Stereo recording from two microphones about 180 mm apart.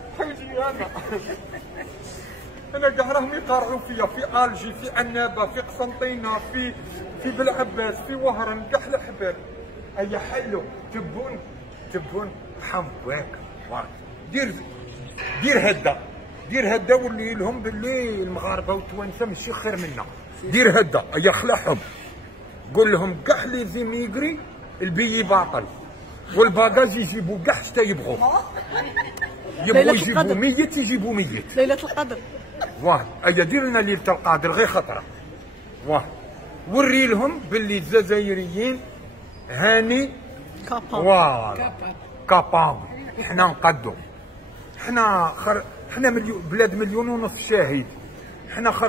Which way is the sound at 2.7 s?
20° left (ahead or behind).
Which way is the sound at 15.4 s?
15° left (ahead or behind).